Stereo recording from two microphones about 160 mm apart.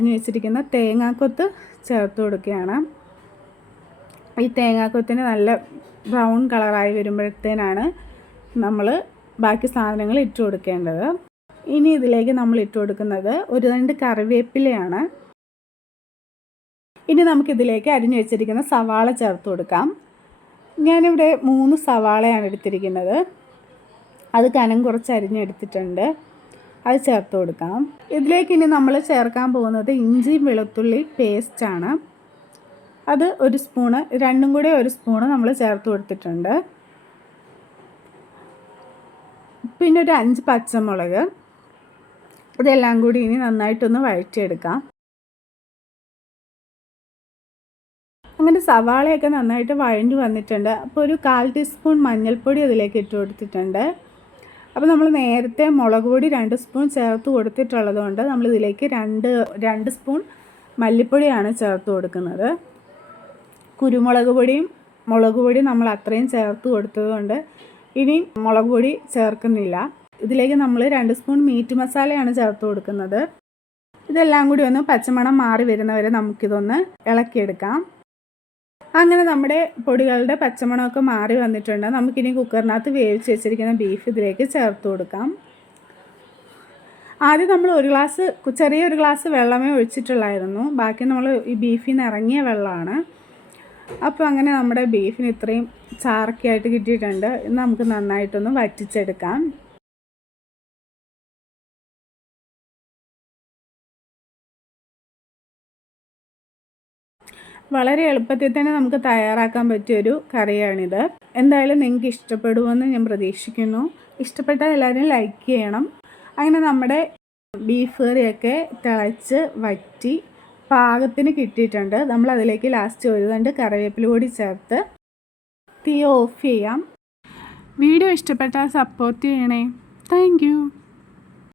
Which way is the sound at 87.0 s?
15° left (ahead or behind).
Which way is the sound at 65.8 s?
15° left (ahead or behind).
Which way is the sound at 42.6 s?
20° left (ahead or behind).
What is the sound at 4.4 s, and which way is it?
A woman's voice, 15° left (ahead or behind).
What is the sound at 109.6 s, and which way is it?
A woman's voice, 10° left (ahead or behind).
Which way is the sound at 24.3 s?
15° left (ahead or behind).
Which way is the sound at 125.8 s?
15° left (ahead or behind).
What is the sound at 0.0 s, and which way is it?
A woman's voice, 15° left (ahead or behind).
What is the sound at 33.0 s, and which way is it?
Speech, 15° left (ahead or behind).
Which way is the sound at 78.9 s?
15° left (ahead or behind).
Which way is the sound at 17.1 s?
15° left (ahead or behind).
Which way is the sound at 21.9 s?
15° left (ahead or behind).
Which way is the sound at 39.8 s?
15° left (ahead or behind).